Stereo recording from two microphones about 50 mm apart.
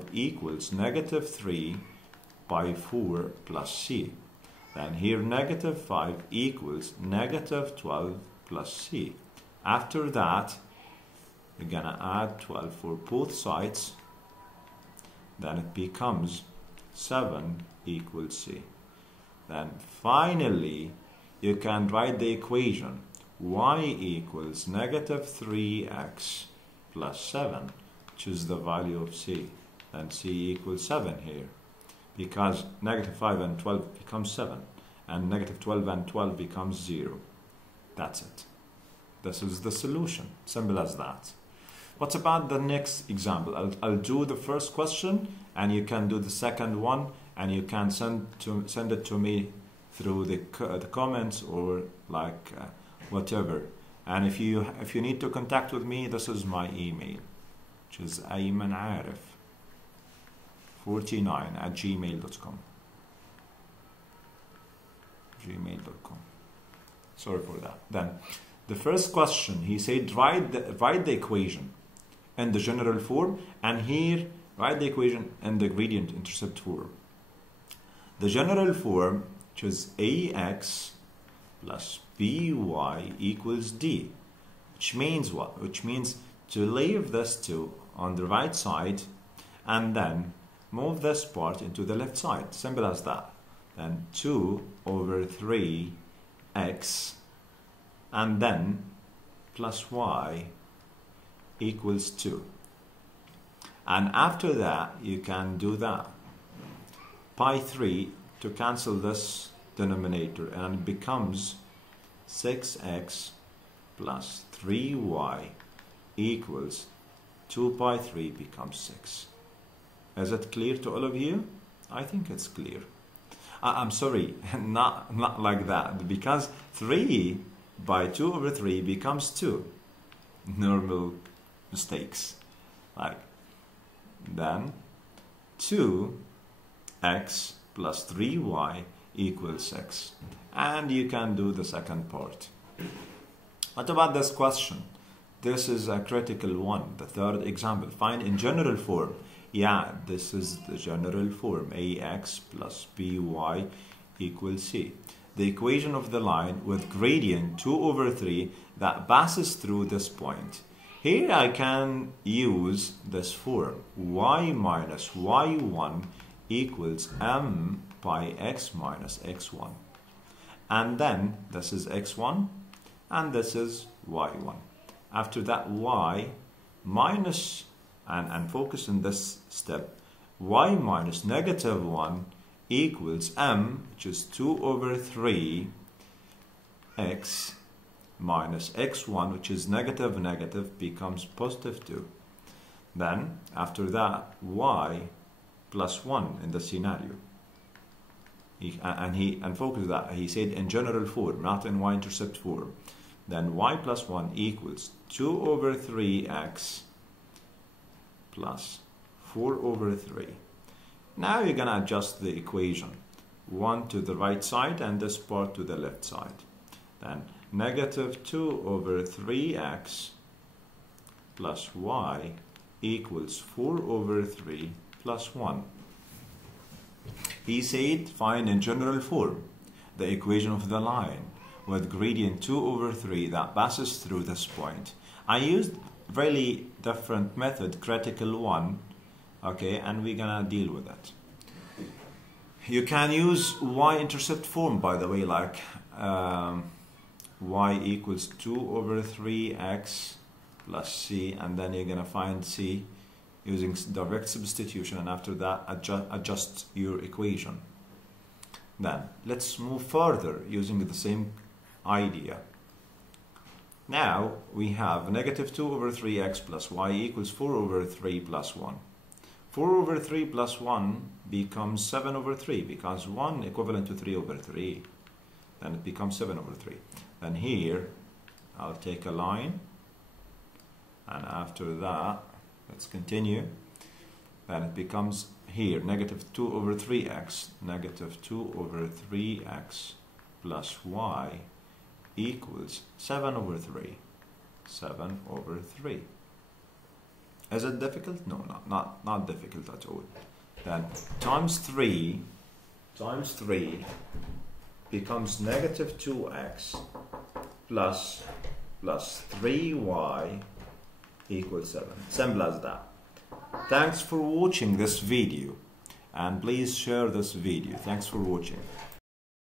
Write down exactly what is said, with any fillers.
equals negative three by four plus c. Then here negative five equals negative twelve plus c. After that, we're going to add twelve for both sides. Then it becomes seven equals c. Then finally, you can write the equation y equals negative three x plus seven, which is the value of c. Then c equals seven here, because negative five and twelve becomes seven, and negative twelve and twelve becomes zero. That's it. This is the solution. Simple as that. What about the next example? I'll, I'll do the first question, and you can do the second one, and you can send to send it to me through the uh, the comments or like uh, whatever. And if you if you need to contact with me, this is my email, which is aymanarif forty-nine at gmail dot com. gmail dot com. Sorry for that. Then the first question, he said write the, write the equation in the general form, and here write the equation in the gradient intercept form. The general form, which is ax plus by equals d, which means what? Which means to leave this two on the right side and then move this part into the left side. Simple as that. Then two over three x and then plus y equals two. And after that, you can do that. Pi three to cancel this denominator, and it becomes six x plus three y equals two pi three becomes six. Is it clear to all of you? I think it's clear. Uh, I'm sorry, not, not like that, because three by two over three becomes two. Normal mistakes. Like, then two x plus three y equals six. And you can do the second part. What about this question? This is a critical one, the third example. Find in general form. Yeah, this is the general form. Ax plus by equals c. The equation of the line with gradient two over three that passes through this point. Here I can use this form. Y minus y one equals m by x minus x one. And then this is x one and this is y one. After that, y minus, and, and focus on this step, y minus negative one equals m, which is two over three x minus x one, which is negative negative, becomes positive two. Then after that, y plus one in the scenario. He, and he and focus that he said in general form, not in y-intercept form. Then y plus one equals two over three x plus four over three. Now you're gonna adjust the equation, one to the right side and this part to the left side. Then negative two over three x plus y equals four over three plus one. He said find in general form the equation of the line with gradient two over three that passes through this point. I used really different method, critical one, okay, and we're gonna deal with it. You can use y-intercept form, by the way, like um, y equals two over three x plus c, and then you're gonna find c using direct substitution, and after that adjust, adjust your equation. Then let's move further using the same idea. Now we have negative two over three x plus y equals four over three plus one. four over three plus one becomes seven over three, because one equivalent to three over three. Then it becomes seven over three. Then here I'll take a line, and after that let's continue. Then it becomes here negative two over three x, negative two over three x plus y equals seven over three. seven over three. Is it difficult? No, not, not, not difficult at all. Then times three, times three becomes negative two x plus, plus three y equals seven. Simple as that. Thanks for watching this video, and please share this video. Thanks for watching.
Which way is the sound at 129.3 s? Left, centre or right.
Centre.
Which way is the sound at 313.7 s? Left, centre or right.
Centre.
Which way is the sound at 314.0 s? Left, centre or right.
Centre.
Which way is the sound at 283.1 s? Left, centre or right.
Centre.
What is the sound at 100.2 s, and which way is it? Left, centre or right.
Speech, centre.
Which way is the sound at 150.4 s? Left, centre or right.
Centre.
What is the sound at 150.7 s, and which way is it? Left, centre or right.
Speech, centre.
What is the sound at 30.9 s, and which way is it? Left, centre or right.
Speech, centre.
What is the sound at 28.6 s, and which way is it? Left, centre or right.
Speech, centre.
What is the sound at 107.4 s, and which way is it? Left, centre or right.
Speech, centre.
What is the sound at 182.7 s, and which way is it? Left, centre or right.
Speech, centre.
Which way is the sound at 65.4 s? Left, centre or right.
Centre.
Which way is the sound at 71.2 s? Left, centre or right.
Centre.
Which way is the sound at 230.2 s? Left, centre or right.
Centre.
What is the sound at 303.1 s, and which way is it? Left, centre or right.
Speech, right.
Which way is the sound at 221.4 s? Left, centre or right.
Centre.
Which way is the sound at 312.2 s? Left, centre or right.
Centre.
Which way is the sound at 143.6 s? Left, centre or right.
Centre.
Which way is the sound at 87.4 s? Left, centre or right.
Centre.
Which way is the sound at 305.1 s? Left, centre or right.
Centre.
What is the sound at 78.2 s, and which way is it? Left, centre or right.
A man's voice, centre.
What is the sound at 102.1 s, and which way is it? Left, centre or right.
Speech, centre.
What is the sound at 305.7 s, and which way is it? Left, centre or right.
Speech, centre.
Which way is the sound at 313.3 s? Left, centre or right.
Right.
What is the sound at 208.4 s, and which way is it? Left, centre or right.
Speech, centre.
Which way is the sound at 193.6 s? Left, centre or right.
Centre.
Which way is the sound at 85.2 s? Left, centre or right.
Centre.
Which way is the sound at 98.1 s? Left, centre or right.
Centre.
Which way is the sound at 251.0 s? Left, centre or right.
Centre.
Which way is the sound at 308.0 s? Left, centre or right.
Centre.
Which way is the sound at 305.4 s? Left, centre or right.
Centre.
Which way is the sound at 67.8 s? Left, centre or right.
Centre.